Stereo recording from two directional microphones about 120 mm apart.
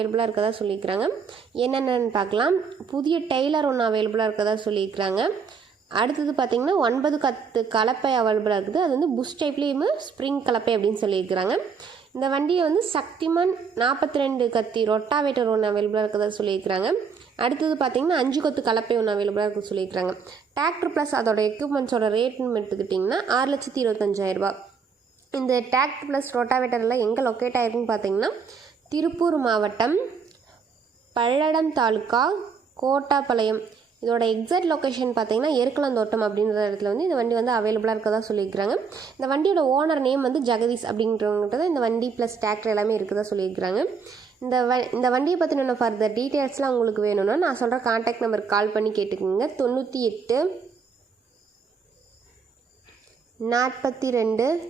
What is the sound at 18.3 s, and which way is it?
A woman's voice, 35° right (ahead or behind).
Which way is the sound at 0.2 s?
50° right (ahead or behind).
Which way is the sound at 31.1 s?
40° right (ahead or behind).